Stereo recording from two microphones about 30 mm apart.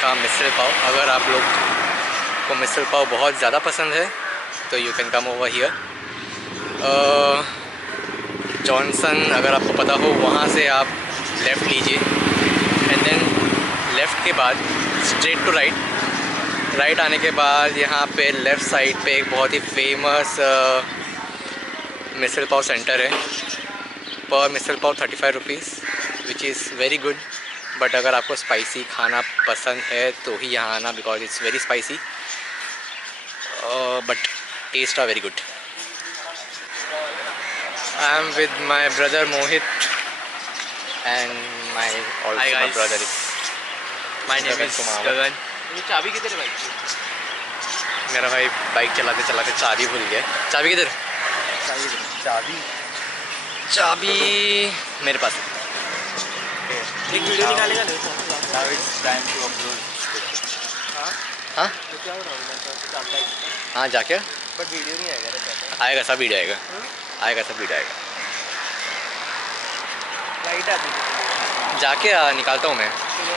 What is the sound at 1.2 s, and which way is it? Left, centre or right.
Speech, left.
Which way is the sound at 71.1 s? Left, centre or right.
Left.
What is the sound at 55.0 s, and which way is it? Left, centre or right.
Speech, centre.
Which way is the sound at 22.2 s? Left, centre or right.
Centre.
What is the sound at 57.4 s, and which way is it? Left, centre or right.
Speech, left.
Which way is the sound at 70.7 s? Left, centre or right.
Left.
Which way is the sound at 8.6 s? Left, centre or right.
Centre.